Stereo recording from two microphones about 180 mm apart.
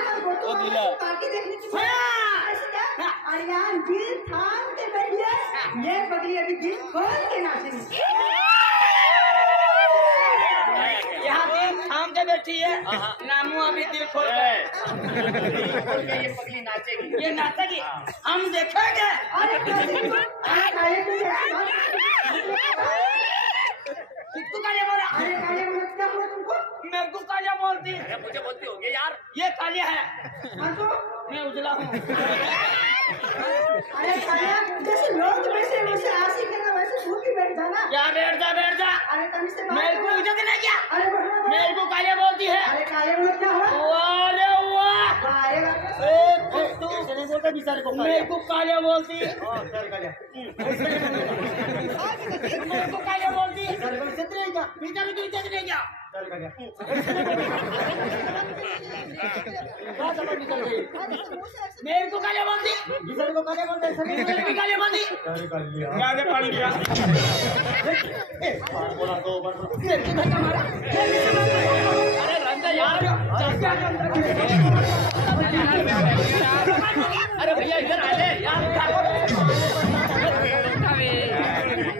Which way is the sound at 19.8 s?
30° left (ahead or behind).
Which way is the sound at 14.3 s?
10° left (ahead or behind).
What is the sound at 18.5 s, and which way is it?
Speech, centre (ahead or behind).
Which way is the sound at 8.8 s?
55° right (ahead or behind).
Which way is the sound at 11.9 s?
5° left (ahead or behind).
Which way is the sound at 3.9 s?
10° right (ahead or behind).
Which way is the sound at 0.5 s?
30° left (ahead or behind).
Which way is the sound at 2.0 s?
Centre (ahead or behind).